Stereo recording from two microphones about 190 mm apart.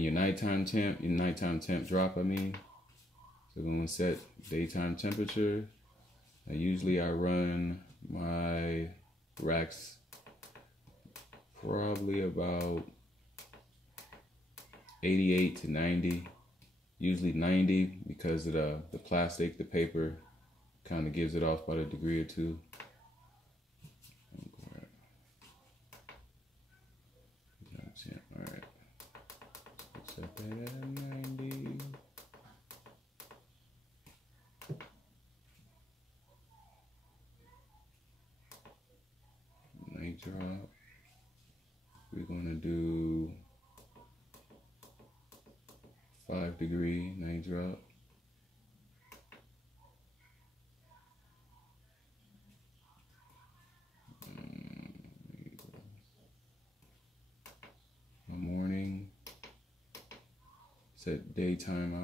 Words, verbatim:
your nighttime temp, your nighttime temp drop, I mean. So we're gonna set daytime temperature. Now, usually I run my racks probably about eighty-eight to ninety, usually ninety because of the, the plastic, the paper kind of gives it off by a degree or two. All right, set that at ninety. Night drop. We're gonna do five degree night drop. Morning, set daytime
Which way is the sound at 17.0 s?
40° left (ahead or behind).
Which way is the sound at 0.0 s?
45° left (ahead or behind).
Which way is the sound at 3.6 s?
45° left (ahead or behind).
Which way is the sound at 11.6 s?
45° left (ahead or behind).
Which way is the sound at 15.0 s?
45° left (ahead or behind).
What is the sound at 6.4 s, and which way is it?
Speech, 40° left (ahead or behind).